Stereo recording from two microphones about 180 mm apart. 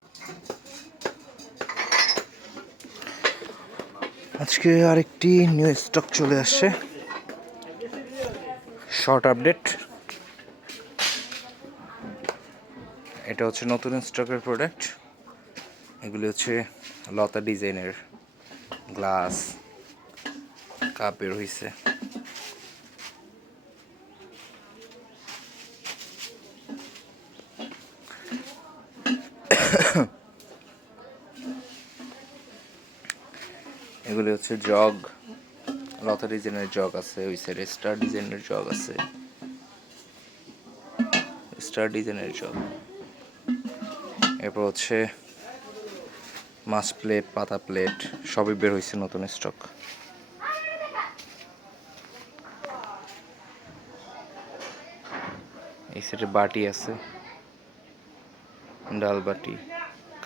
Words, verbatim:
আজকে আরেকটি new stock চলে আসছে, শর্ট আপডেট। এটা হচ্ছে নতুন স্টকের প্রোডাক্ট। এগুলি হচ্ছে লতা ডিজাইনের গ্লাস কাপ বের হয়েছে। এগুলি হচ্ছে জগ, লতা ডিজাইনের জগ আছে, ওই সাইডে স্টার ডিজাইনের জগ আছে, স্টার ডিজাইনের জগ। এরপর হচ্ছে মাছ প্লেট, পাতা প্লেট সবই বের হয়েছে নতুন স্টক। এই সাইডে বাটি আছে, ডাল বাটি।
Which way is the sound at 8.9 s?
5° left (ahead or behind).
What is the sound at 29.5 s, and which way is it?
Cough, 10° left (ahead or behind).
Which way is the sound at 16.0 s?
10° left (ahead or behind).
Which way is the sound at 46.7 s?
Centre (ahead or behind).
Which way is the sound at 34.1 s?
15° left (ahead or behind).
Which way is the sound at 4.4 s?
5° right (ahead or behind).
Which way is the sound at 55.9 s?
5° right (ahead or behind).